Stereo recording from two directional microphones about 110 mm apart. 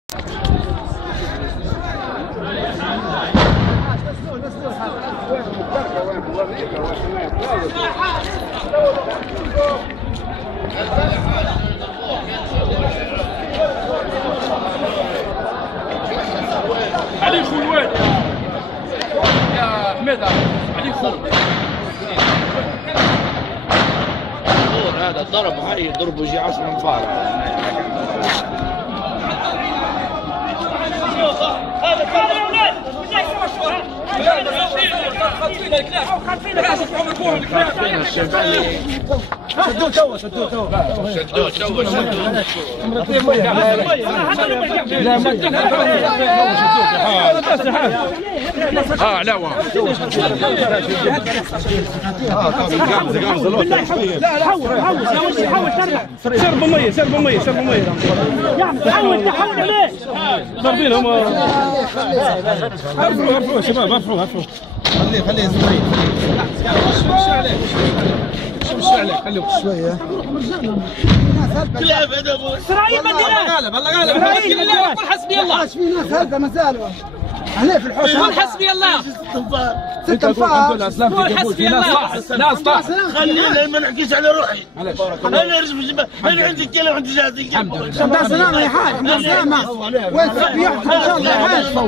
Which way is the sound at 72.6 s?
45° right (ahead or behind).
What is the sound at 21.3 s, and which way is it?
Thump, 50° right (ahead or behind).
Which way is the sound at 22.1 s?
55° right (ahead or behind).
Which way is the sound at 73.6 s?
25° right (ahead or behind).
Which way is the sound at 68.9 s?
20° right (ahead or behind).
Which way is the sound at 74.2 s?
40° right (ahead or behind).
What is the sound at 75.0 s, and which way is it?
Speech, 10° right (ahead or behind).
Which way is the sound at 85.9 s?
50° right (ahead or behind).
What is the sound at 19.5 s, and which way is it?
Slam, centre (ahead or behind).